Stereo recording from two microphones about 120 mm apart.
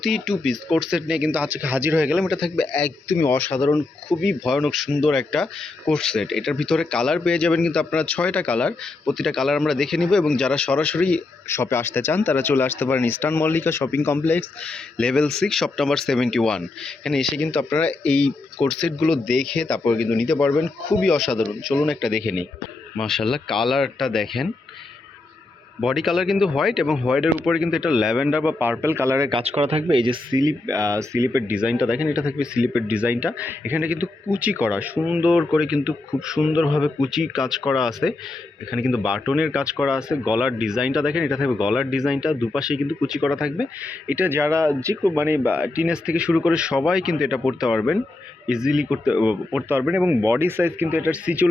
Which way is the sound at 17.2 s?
5° left (ahead or behind).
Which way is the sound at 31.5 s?
10° right (ahead or behind).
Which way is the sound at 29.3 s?
60° right (ahead or behind).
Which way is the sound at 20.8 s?
Centre (ahead or behind).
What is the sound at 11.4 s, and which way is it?
Speech, 20° left (ahead or behind).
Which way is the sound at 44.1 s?
15° right (ahead or behind).